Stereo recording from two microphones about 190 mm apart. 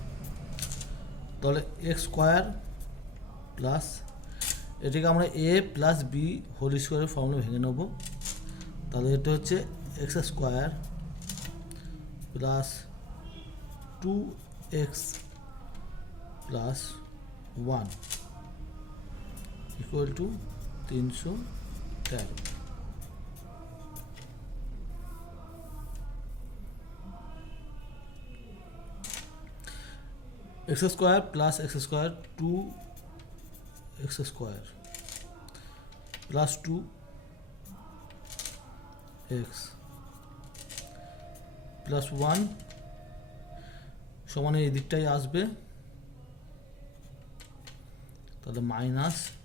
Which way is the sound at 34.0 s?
60° left (ahead or behind).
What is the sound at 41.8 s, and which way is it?
Speech, 65° left (ahead or behind).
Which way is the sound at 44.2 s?
65° left (ahead or behind).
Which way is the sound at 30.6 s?
60° left (ahead or behind).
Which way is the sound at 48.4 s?
65° left (ahead or behind).